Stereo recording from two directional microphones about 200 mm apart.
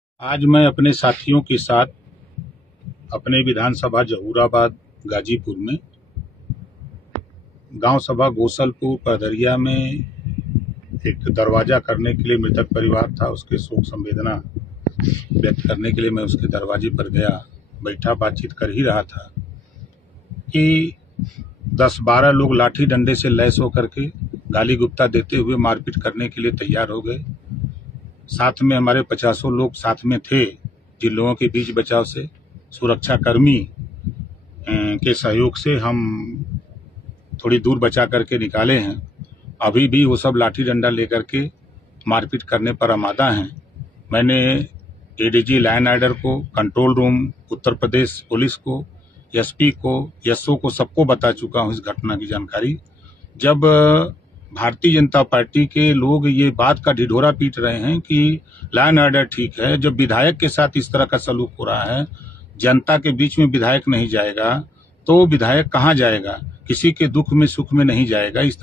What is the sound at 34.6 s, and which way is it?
Speech, 5° left (ahead or behind).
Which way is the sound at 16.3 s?
10° left (ahead or behind).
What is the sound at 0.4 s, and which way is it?
Speech, 25° left (ahead or behind).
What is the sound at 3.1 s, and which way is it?
Speech, 20° left (ahead or behind).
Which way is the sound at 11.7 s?
25° left (ahead or behind).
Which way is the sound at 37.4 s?
10° left (ahead or behind).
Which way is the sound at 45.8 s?
10° left (ahead or behind).